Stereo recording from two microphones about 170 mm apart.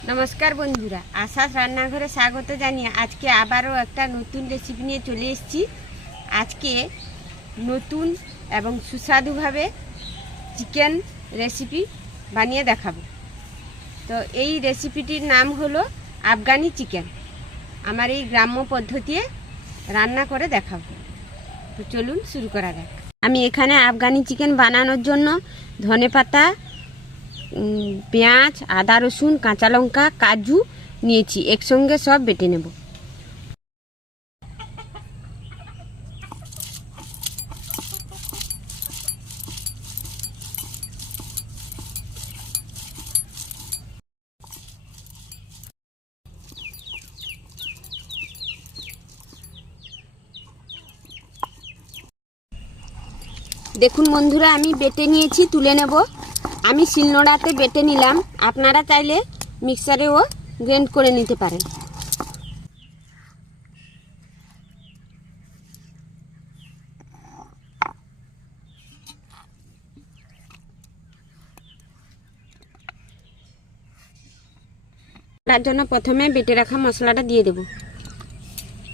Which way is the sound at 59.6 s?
25° left (ahead or behind).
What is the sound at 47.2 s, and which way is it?
Bird, 80° right.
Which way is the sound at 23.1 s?
25° left (ahead or behind).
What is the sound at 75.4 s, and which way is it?
Speech, 55° left (ahead or behind).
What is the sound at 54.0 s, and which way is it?
Speech, 20° left (ahead or behind).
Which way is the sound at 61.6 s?
Centre (ahead or behind).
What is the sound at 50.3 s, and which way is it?
Chicken, 75° right (ahead or behind).